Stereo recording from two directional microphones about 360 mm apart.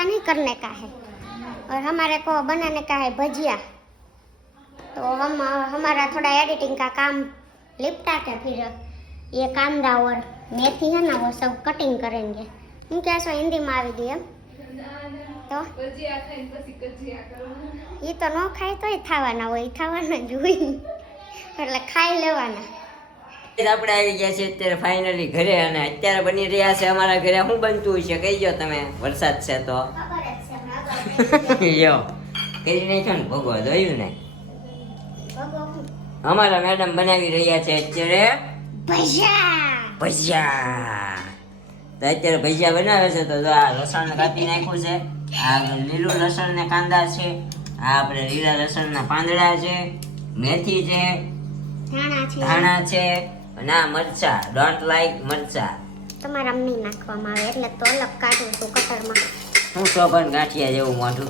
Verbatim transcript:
नहीं करने का है और हमारे को बनाने का है भजिया। तो हम हमारा थोड़ा एडिटिंग का काम लिपटा के फिर ये कांदा और मेथी है ना वो सब कटिंग करेंगे। હું क्या सो हिंदी में આવી ગઈ એમ તો ભજીયા ખાઈને પછી કજિયા કરવાના ઈ તો નો ખાય તોય ખાવાના હોય ખાવાના જ હોય એટલે ખાઈ લેવાના। આપણે આવી ગયા છે અત્યારે ફાઇનલી ઘરે અને અત્યારે બની રહ્યા છે અમારા ઘરે શું બનતું છે કહી જો તમે। વરસાદ છે તો યો કરી નાખ્યો ને ભગો જોયું ને અમારા મેડમ બનાવી રહ્યા છે અત્યારે ભજીયા ભજીયા। તો અત્યારે ભજીયા બનાવે છે તો આ લસણ કાપી નાખ્યું છે, આ લીલું લસણ ને કાંદા છે, આ આપણે લીલા લસણ ના પાંદડા છે, મેથી છે, ધાણા છે અને આ મરચા ડોન્ટ લાઈક મરચા તમારા અમ્મી નાખવામાં આવે એટલે તો અલગ કાઢું તો કટરમાં હું શોભન ગાંઠિયા જેવું મોઢું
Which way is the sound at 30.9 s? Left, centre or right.
Centre.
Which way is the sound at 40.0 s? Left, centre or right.
Centre.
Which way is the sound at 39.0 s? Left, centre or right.
Left.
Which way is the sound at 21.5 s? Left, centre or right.
Centre.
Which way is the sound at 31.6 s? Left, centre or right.
Centre.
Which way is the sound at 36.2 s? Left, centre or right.
Centre.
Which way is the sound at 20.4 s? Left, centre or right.
Centre.